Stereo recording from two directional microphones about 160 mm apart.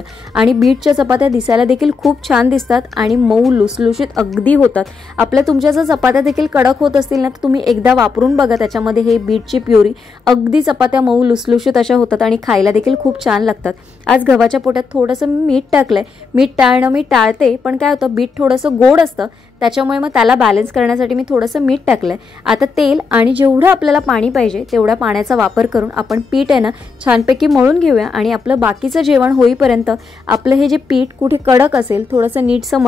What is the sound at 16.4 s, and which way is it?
A woman's voice, 5° right (ahead or behind).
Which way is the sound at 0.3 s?
5° right (ahead or behind).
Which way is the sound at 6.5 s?
25° right (ahead or behind).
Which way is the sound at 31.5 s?
20° right (ahead or behind).